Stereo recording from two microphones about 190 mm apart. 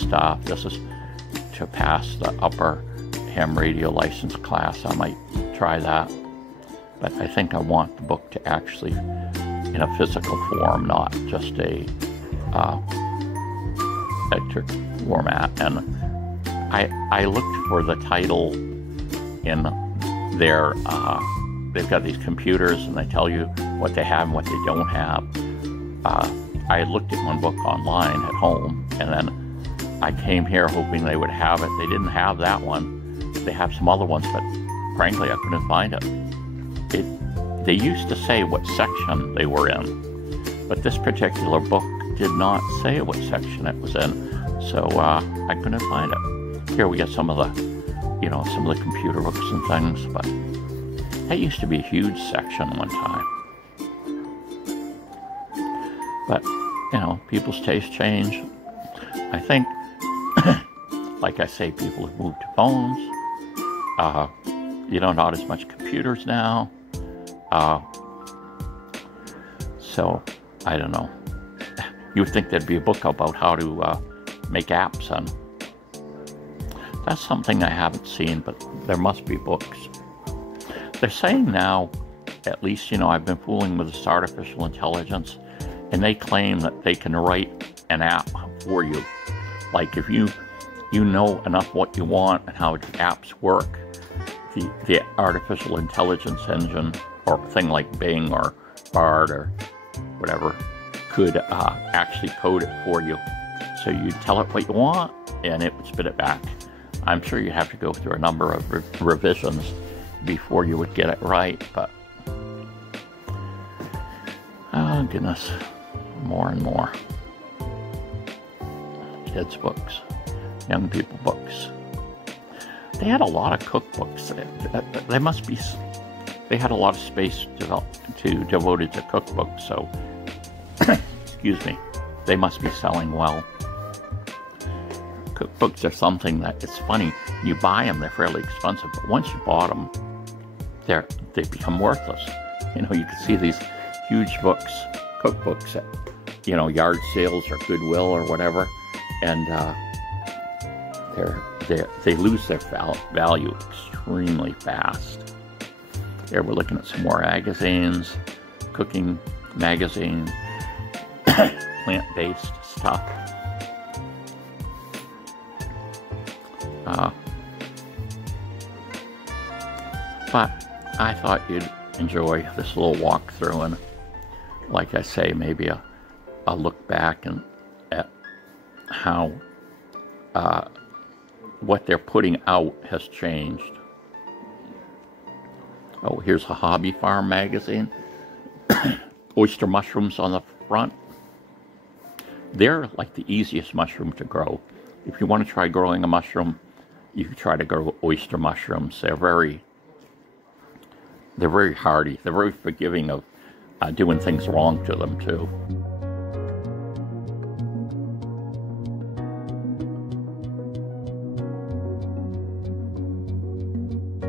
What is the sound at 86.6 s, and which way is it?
Speech, 5° left (ahead or behind).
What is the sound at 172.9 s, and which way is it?
Speech, centre (ahead or behind).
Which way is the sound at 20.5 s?
5° left (ahead or behind).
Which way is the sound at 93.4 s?
35° left (ahead or behind).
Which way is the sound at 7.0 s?
30° left (ahead or behind).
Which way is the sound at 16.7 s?
35° left (ahead or behind).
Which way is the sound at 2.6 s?
15° left (ahead or behind).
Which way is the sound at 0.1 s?
35° left (ahead or behind).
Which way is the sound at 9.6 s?
Centre (ahead or behind).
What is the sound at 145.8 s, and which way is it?
Speech, 20° left (ahead or behind).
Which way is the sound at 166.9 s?
Centre (ahead or behind).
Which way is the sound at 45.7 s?
Centre (ahead or behind).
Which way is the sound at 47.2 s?
5° left (ahead or behind).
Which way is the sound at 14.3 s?
Centre (ahead or behind).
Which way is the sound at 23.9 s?
40° left (ahead or behind).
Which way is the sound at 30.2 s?
40° left (ahead or behind).